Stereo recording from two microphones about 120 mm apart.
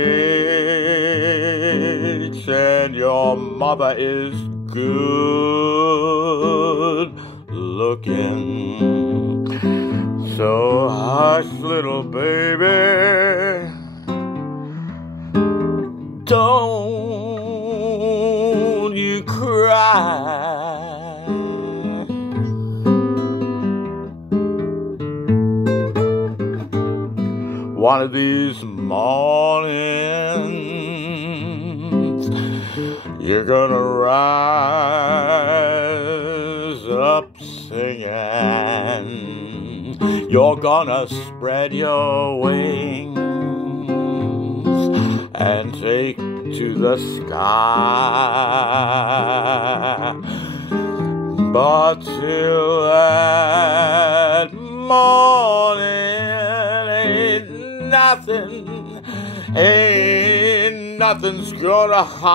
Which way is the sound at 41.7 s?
30° left (ahead or behind).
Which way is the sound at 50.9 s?
55° left (ahead or behind).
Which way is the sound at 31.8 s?
55° left (ahead or behind).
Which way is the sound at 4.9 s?
65° left (ahead or behind).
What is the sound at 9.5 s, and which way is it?
Music, 30° left (ahead or behind).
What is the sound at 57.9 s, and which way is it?
Music, 60° left (ahead or behind).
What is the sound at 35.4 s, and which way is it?
Mantra, 40° left (ahead or behind).